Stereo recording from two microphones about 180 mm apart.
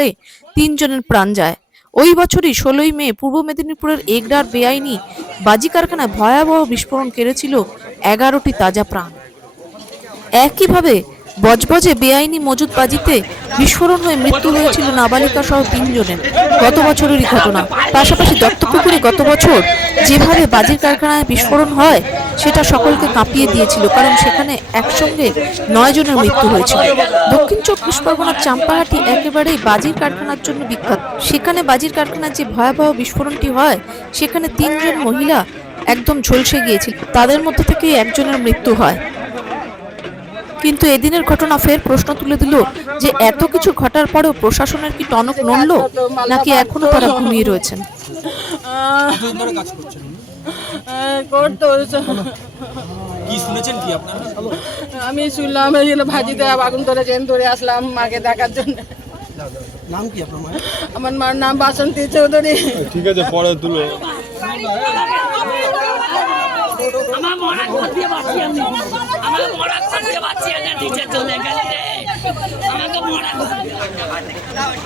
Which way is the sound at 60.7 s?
10° left (ahead or behind).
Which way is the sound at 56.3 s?
10° left (ahead or behind).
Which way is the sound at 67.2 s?
10° left (ahead or behind).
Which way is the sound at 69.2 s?
5° right (ahead or behind).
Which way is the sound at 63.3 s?
25° right (ahead or behind).